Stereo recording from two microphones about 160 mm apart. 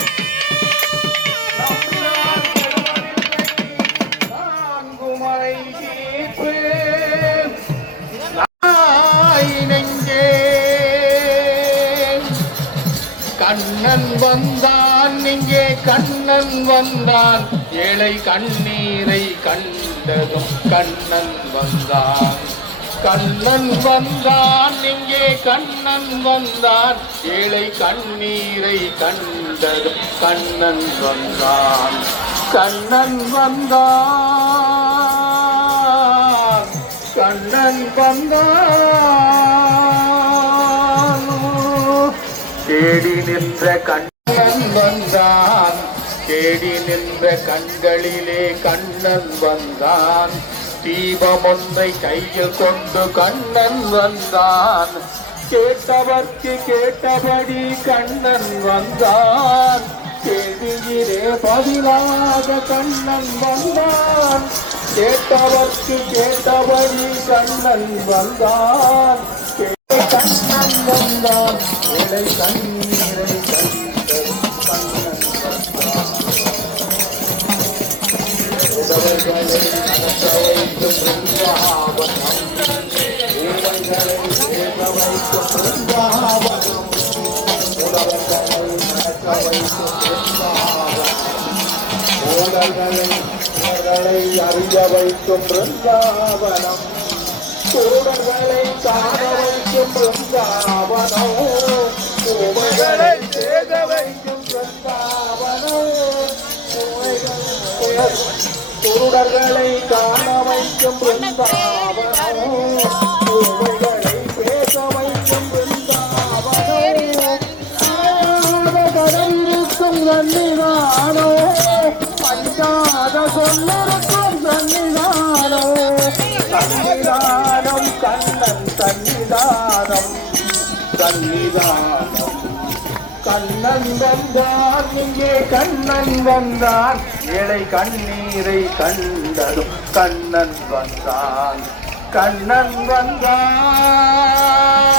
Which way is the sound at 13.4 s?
60° left (ahead or behind).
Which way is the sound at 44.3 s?
45° left (ahead or behind).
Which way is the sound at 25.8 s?
55° left (ahead or behind).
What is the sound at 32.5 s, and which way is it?
Music, 35° left (ahead or behind).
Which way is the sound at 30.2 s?
45° left (ahead or behind).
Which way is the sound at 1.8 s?
55° left (ahead or behind).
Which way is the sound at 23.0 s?
45° left (ahead or behind).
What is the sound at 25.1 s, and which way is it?
Music, 40° left (ahead or behind).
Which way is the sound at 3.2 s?
30° left (ahead or behind).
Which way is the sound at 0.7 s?
60° left (ahead or behind).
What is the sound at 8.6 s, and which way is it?
Music, 60° left (ahead or behind).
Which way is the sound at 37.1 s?
65° left (ahead or behind).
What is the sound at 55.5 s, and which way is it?
Music, 40° left (ahead or behind).